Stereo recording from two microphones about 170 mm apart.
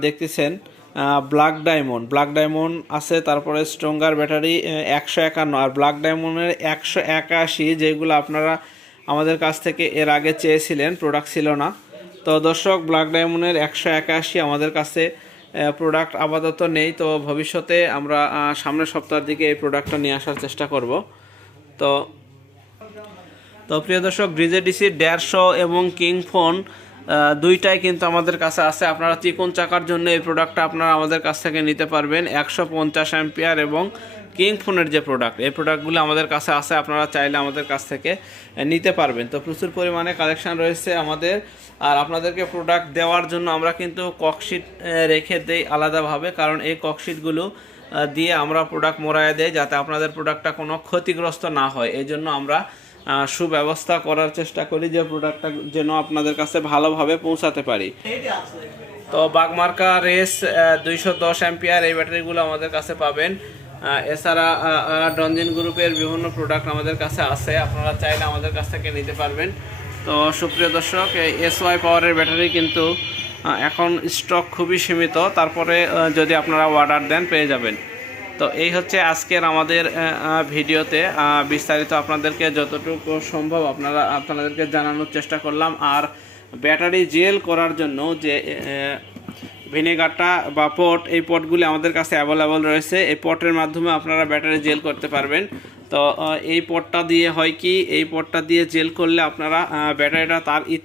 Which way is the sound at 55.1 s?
30° left (ahead or behind).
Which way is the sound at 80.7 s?
5° right (ahead or behind).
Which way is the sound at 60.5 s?
5° left (ahead or behind).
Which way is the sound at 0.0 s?
Centre (ahead or behind).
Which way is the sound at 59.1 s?
5° left (ahead or behind).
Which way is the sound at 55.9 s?
5° left (ahead or behind).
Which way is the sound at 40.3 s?
5° left (ahead or behind).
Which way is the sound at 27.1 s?
10° right (ahead or behind).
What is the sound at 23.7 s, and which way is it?
A man's voice, 5° left (ahead or behind).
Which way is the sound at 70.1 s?
10° right (ahead or behind).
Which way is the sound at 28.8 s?
5° right (ahead or behind).